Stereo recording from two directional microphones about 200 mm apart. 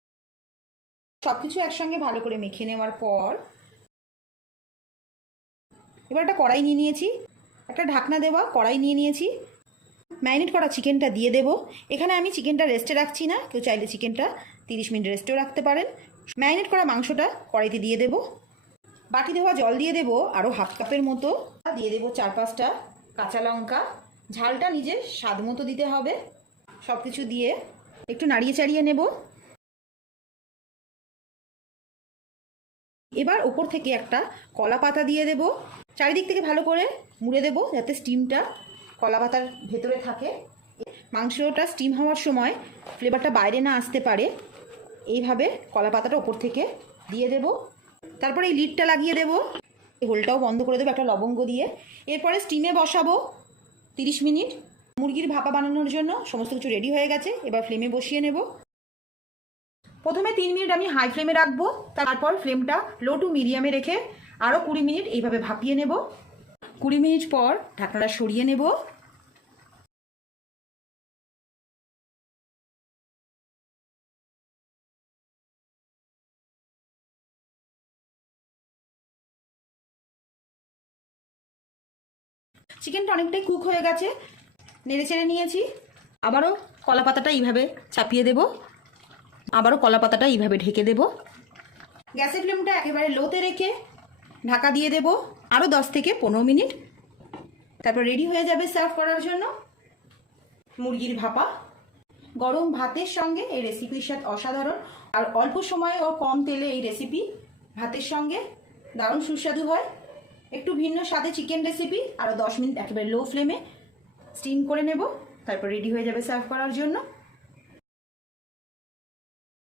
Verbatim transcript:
সব কিছু একসঙ্গে ভালো করে মেখে নেওয়ার পর এবার একটা কড়াই নিয়ে নিয়েছি, একটা ঢাকনা দেওয়া কড়াই নিয়ে নিয়েছি। ম্যারিনেট করা চিকেনটা দিয়ে দেব। এখানে আমি চিকেনটা রেস্টে রাখছি না, কেউ চাইলে চিকেনটা তিরিশ মিনিট রেস্টেও রাখতে পারেন। ম্যারিনেট করা মাংসটা কড়াইতে দিয়ে দেব। বাটি দেওয়া জল দিয়ে দেব আরও হাফ কাপের মতো। দিয়ে দেব চার পাঁচটা কাঁচা লঙ্কা, ঝালটা নিজের স্বাদ মতো দিতে হবে। সব কিছু দিয়ে একটু নাড়িয়ে চাড়িয়ে নেব। এবার ওপর থেকে একটা কলা পাতা দিয়ে দেব। চারিদিক থেকে ভালো করে মুড়ে দেব যাতে স্টিমটা কলা পাতার ভেতরে থাকে। মাংসটা স্টিম হওয়ার সময় ফ্লেভারটা বাইরে না আসতে পারে, এইভাবে কলা পাতাটা ওপর থেকে দিয়ে দেব। তারপরে এই লিডটা লাগিয়ে দেব, এই হোলটাও বন্ধ করে দেবো একটা লবঙ্গ দিয়ে। এরপরে স্টিমে বসাবো তিরিশ মিনিট। মুরগির ভাপা বানানোর জন্য সমস্ত কিছু রেডি হয়ে গেছে, এবার ফ্লেমে বসিয়ে নেব। প্রথমে তিন মিনিট আমি হাই ফ্লেমে রাখবো, তারপর ফ্লেমটা লো টু মিডিয়ামে রেখে আরও কুড়ি মিনিট এইভাবে ভাপিয়ে নেব। কুড়ি মিনিট পর ঢাকনাটা সরিয়ে নেব। চিকেনটা অনেকটাই কুক হয়ে গেছে, নেড়ে চেড়ে নিয়েছি। আবারও কলা পাতাটা এইভাবে চাপিয়ে দেব, আবারও কলা পাতাটা এইভাবে ঢেকে দেব। গ্যাসের ফ্লেমটা একেবারে লোতে রেখে ঢাকা দিয়ে দেব আরও দশ থেকে পনেরো মিনিট। তারপর রেডি হয়ে যাবে সার্ভ করার জন্য মুরগির ভাপা। গরম ভাতের সঙ্গে এই রেসিপির স্বাদ অসাধারণ, আর অল্প সময়ে ও কম তেলে এই রেসিপি ভাতের সঙ্গে দারুণ সুস্বাদু হয়। একটু ভিন্ন স্বাদে চিকেন রেসিপি। আরও দশ মিনিট একেবারে লো ফ্লেমে স্টিম করে নেব, তারপর রেডি হয়ে যাবে সার্ভ করার জন্য।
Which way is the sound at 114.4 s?
5° left (ahead or behind).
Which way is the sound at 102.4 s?
20° left (ahead or behind).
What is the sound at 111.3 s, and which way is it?
A woman's voice, 25° left (ahead or behind).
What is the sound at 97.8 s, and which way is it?
A woman's voice, 45° left (ahead or behind).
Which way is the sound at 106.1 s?
15° left (ahead or behind).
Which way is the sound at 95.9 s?
50° left (ahead or behind).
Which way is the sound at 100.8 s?
35° left (ahead or behind).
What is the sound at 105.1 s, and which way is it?
A woman's voice, 30° left (ahead or behind).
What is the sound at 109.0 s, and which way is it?
A woman's voice, 25° left (ahead or behind).